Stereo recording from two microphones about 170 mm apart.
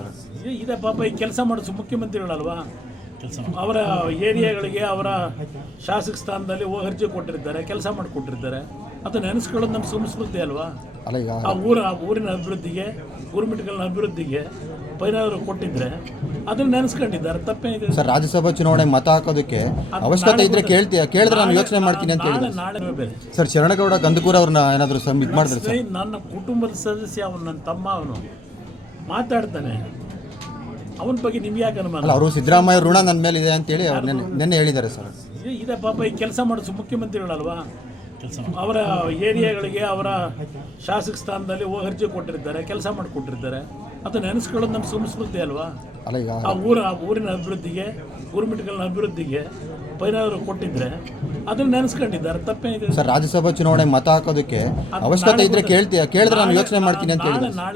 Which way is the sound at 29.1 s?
5° right (ahead or behind).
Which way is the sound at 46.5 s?
5° right (ahead or behind).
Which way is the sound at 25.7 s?
5° right (ahead or behind).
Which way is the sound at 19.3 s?
35° left (ahead or behind).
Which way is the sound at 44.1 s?
5° right (ahead or behind).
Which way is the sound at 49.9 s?
5° right (ahead or behind).